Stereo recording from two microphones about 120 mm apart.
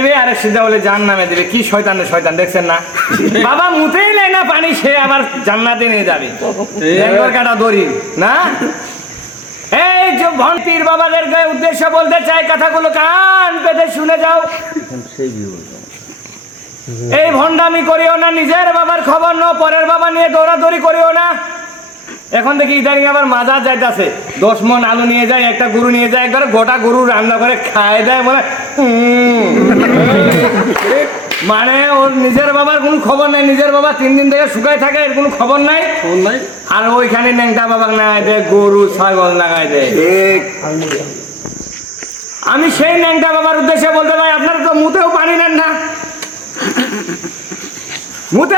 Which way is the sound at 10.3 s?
25° right (ahead or behind).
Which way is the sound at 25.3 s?
30° right (ahead or behind).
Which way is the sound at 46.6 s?
25° left (ahead or behind).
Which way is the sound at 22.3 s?
25° right (ahead or behind).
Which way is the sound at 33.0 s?
25° right (ahead or behind).